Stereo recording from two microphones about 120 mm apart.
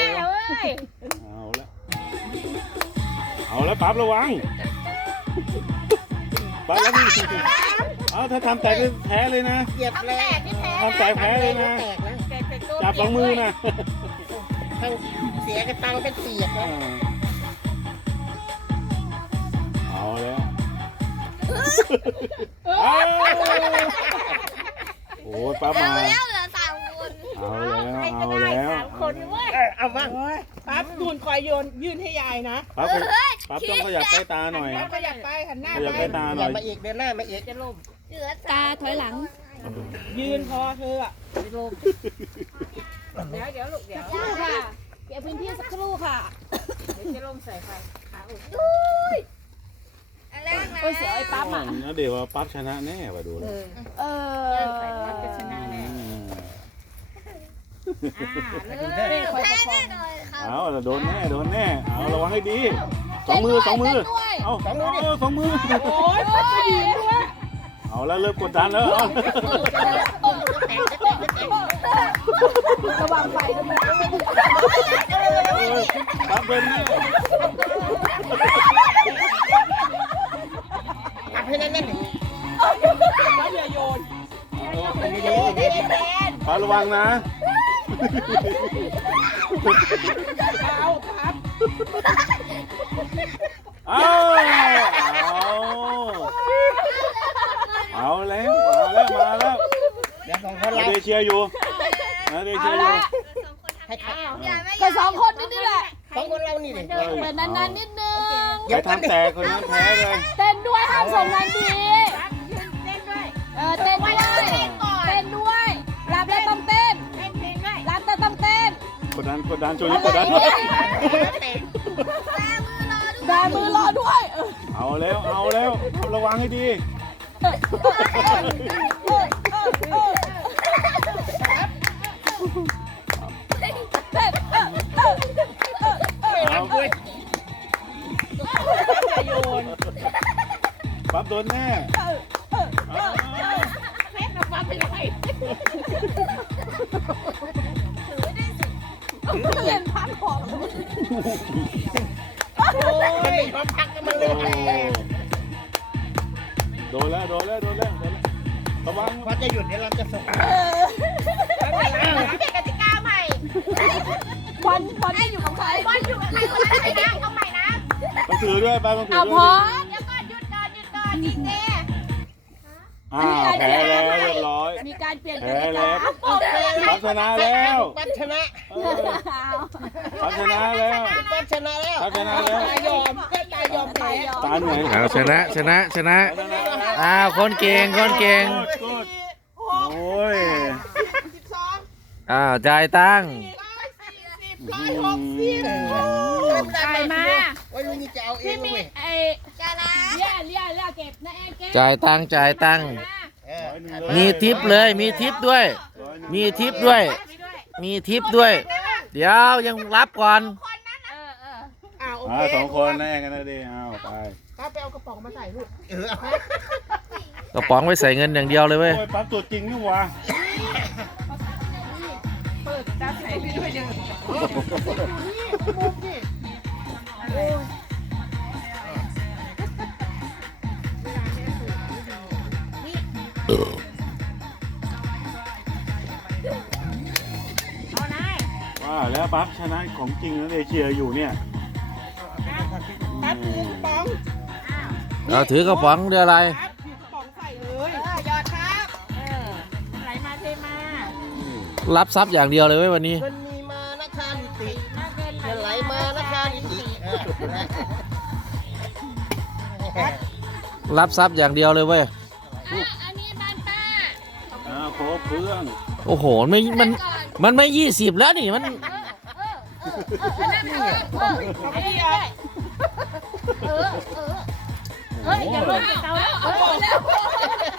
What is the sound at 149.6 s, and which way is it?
Speech, 25° right (ahead or behind).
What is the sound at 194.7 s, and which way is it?
Speech, 40° right (ahead or behind).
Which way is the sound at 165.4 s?
20° right (ahead or behind).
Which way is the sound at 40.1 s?
40° right (ahead or behind).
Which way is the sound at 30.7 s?
45° right (ahead or behind).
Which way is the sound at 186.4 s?
40° right (ahead or behind).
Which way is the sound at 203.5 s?
5° left (ahead or behind).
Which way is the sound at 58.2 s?
30° right (ahead or behind).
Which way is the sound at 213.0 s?
40° right (ahead or behind).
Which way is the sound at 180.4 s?
40° right (ahead or behind).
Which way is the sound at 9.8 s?
30° right (ahead or behind).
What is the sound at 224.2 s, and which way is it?
Music, 15° right (ahead or behind).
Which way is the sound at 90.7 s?
50° right (ahead or behind).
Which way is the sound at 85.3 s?
25° right (ahead or behind).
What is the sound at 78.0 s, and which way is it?
Snicker, 30° right (ahead or behind).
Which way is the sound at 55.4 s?
30° right (ahead or behind).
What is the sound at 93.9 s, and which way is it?
Speech, 50° right (ahead or behind).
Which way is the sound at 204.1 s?
20° right (ahead or behind).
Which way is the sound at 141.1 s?
45° right (ahead or behind).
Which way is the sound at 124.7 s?
40° right (ahead or behind).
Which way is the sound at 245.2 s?
45° right (ahead or behind).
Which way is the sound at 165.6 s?
30° right (ahead or behind).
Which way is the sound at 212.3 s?
25° right (ahead or behind).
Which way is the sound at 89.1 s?
40° right (ahead or behind).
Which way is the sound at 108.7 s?
35° right (ahead or behind).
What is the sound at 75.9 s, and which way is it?
Speech, 40° right (ahead or behind).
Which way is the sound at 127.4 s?
30° right (ahead or behind).